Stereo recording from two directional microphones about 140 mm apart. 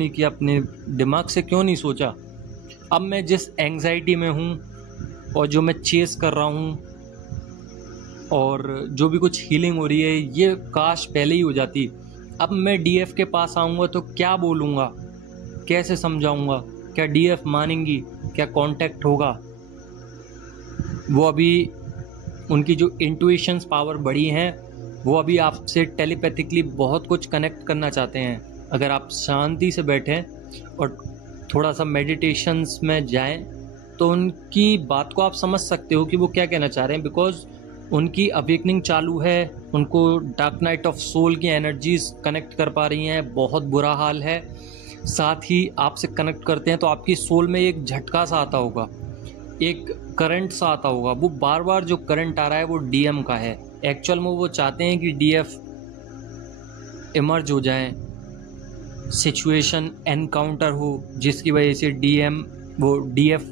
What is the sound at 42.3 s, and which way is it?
A man's voice, 90° right.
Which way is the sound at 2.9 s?
90° right.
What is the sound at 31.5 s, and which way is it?
A man's voice, 90° right.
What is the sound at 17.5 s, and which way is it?
Speech, 70° right (ahead or behind).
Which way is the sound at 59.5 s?
90° right.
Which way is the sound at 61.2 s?
90° right.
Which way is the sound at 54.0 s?
90° right.